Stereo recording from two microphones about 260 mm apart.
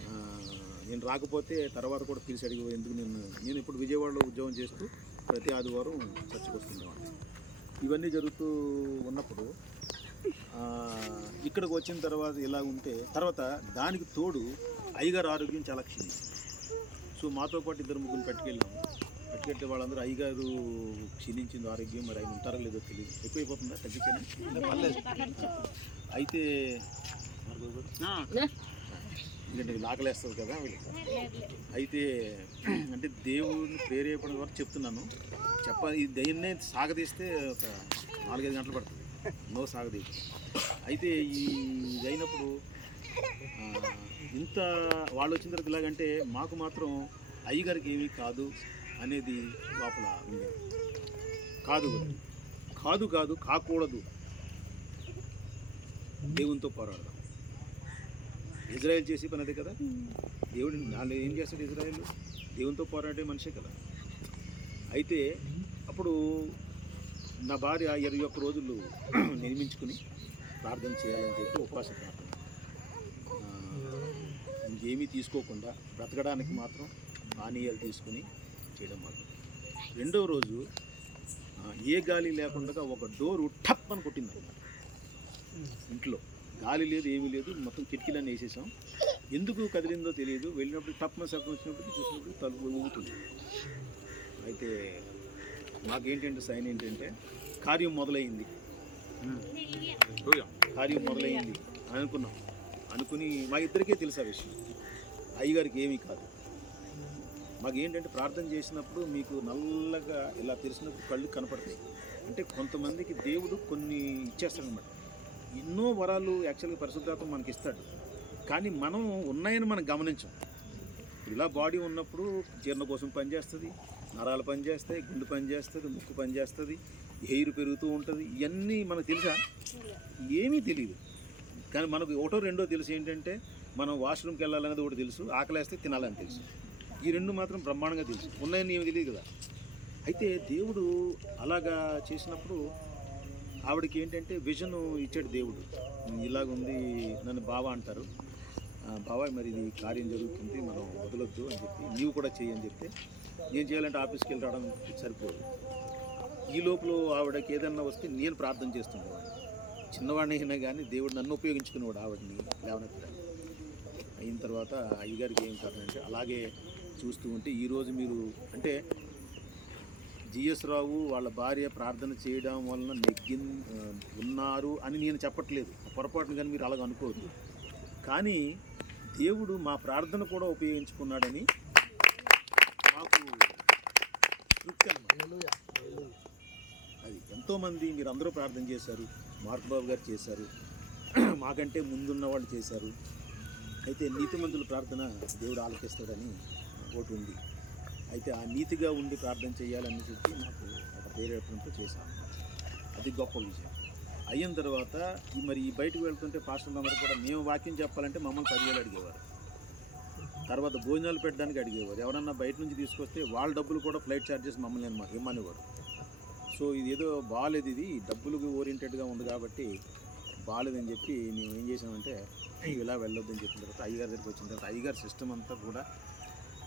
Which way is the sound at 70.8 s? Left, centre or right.
Right.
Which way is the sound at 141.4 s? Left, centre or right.
Centre.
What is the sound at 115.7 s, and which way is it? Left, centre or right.
Speech, centre.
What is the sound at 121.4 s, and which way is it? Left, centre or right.
Speech, centre.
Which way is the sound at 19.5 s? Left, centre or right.
Centre.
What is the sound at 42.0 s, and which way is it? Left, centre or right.
A child's voice, right.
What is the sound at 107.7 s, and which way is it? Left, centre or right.
Speech, centre.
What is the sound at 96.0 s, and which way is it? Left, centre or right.
Speech, centre.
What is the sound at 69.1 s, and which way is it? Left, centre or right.
Speech, centre.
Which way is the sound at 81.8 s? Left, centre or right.
Centre.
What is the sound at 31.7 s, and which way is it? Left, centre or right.
A man's voice, centre.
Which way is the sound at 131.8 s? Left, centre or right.
Centre.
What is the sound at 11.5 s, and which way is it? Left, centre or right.
Speech, centre.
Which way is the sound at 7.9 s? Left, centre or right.
Centre.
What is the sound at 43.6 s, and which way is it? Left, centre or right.
A child's voice, right.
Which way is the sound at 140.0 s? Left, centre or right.
Centre.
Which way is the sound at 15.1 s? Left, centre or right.
Centre.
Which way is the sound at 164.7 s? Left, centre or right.
Centre.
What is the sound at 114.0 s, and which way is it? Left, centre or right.
Music, right.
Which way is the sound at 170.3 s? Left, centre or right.
Centre.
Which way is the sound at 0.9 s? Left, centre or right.
Centre.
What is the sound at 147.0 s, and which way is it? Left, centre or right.
Speech, centre.